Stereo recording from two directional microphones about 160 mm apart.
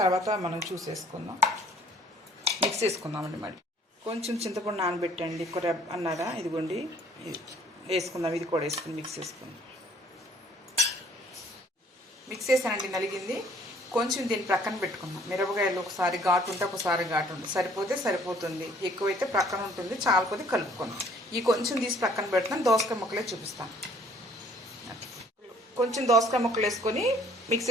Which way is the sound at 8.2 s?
40° right (ahead or behind).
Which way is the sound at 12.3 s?
Centre (ahead or behind).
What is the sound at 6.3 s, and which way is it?
Speech, 40° right (ahead or behind).